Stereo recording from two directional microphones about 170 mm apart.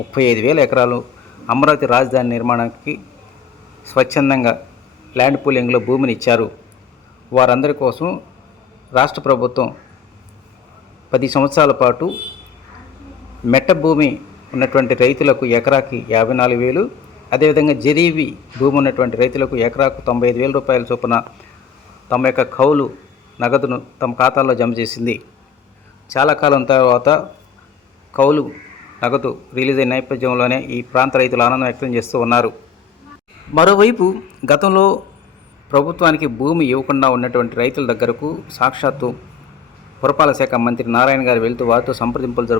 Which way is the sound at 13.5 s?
25° left (ahead or behind).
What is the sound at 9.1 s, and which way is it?
A man's voice, 25° left (ahead or behind).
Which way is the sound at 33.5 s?
30° left (ahead or behind).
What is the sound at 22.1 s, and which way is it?
A man's voice, 10° left (ahead or behind).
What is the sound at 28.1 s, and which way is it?
A man's voice, 10° left (ahead or behind).